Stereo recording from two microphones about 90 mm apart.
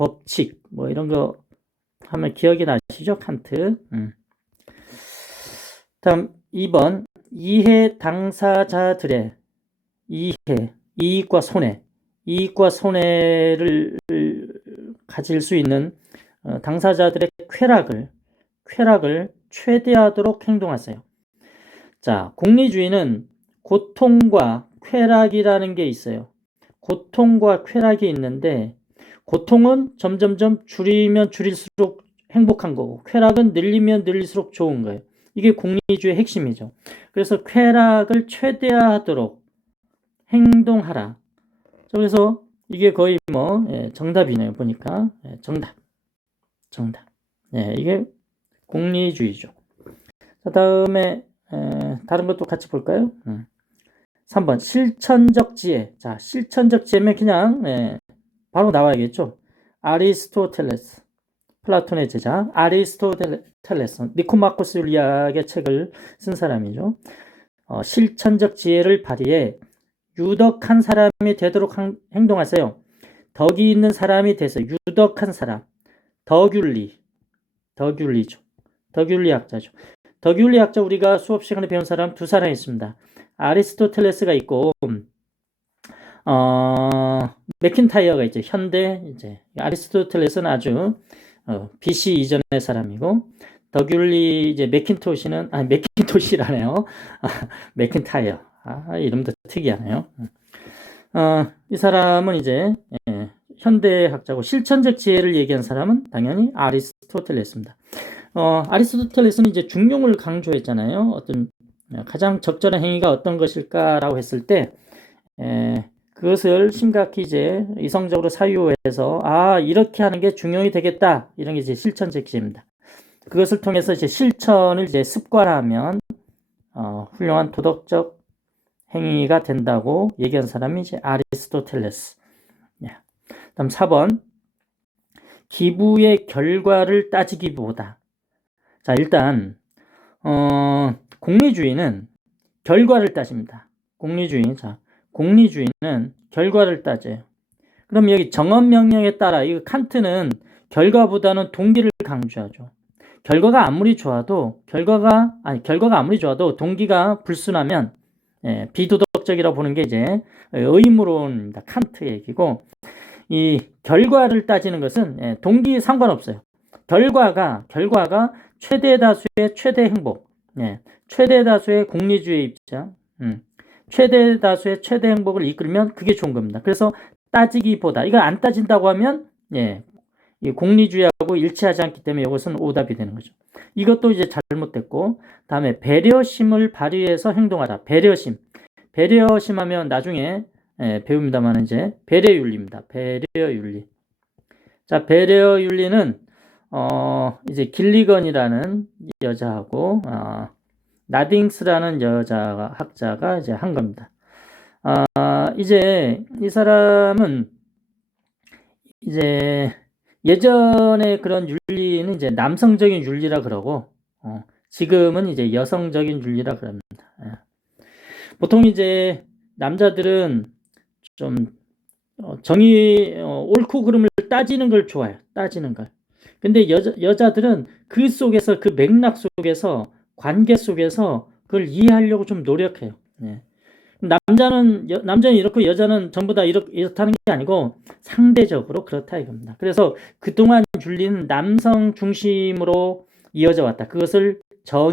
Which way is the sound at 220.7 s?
10° right (ahead or behind).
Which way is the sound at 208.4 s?
25° right (ahead or behind).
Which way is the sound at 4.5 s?
25° right (ahead or behind).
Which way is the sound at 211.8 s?
20° right (ahead or behind).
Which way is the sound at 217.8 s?
10° right (ahead or behind).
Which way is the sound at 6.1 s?
30° right (ahead or behind).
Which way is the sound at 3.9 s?
20° right (ahead or behind).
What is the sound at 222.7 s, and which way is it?
Speech, 15° right (ahead or behind).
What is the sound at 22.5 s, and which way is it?
Speech, 20° right (ahead or behind).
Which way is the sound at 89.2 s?
20° right (ahead or behind).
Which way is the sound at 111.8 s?
50° right (ahead or behind).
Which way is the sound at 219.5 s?
15° right (ahead or behind).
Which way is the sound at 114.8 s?
25° right (ahead or behind).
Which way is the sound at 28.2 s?
15° right (ahead or behind).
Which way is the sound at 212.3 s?
20° right (ahead or behind).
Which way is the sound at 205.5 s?
20° right (ahead or behind).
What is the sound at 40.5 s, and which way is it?
Speech, 15° right (ahead or behind).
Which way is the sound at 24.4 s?
15° right (ahead or behind).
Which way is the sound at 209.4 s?
20° right (ahead or behind).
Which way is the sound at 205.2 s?
25° right (ahead or behind).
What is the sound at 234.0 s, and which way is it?
Speech, 20° right (ahead or behind).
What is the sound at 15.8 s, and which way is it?
Speech, 25° right (ahead or behind).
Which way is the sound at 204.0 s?
20° right (ahead or behind).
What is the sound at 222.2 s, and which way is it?
Speech, 15° right (ahead or behind).